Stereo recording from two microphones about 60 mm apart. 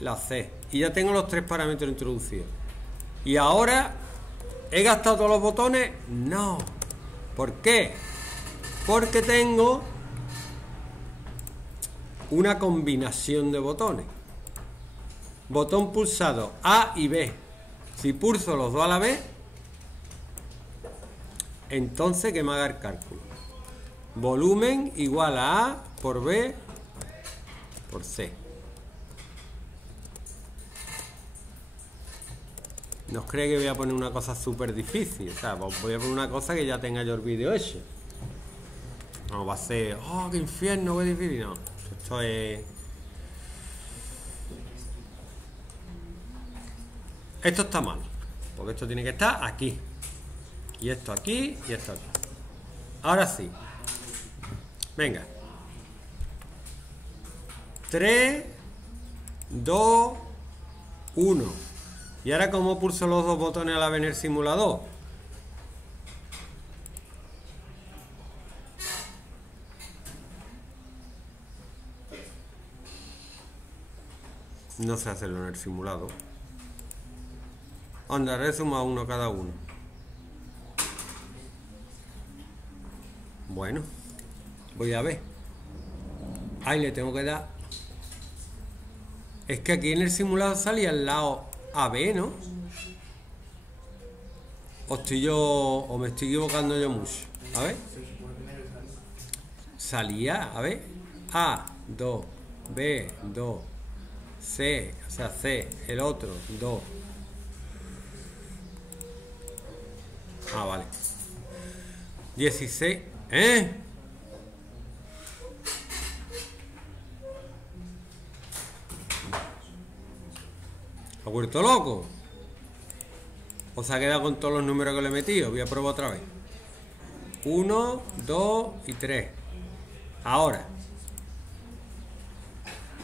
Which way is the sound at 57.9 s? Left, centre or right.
Centre.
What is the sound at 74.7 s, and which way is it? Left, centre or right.
A man's voice, centre.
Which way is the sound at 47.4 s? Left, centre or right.
Centre.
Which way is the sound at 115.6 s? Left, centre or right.
Right.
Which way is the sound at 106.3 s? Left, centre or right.
Right.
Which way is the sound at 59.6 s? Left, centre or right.
Centre.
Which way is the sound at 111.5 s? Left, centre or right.
Centre.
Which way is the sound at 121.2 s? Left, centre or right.
Centre.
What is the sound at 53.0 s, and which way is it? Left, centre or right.
Speech, centre.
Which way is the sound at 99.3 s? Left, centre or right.
Centre.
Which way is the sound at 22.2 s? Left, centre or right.
Centre.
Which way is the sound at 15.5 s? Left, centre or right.
Centre.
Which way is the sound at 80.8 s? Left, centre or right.
Right.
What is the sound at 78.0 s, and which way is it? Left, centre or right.
A man's voice, centre.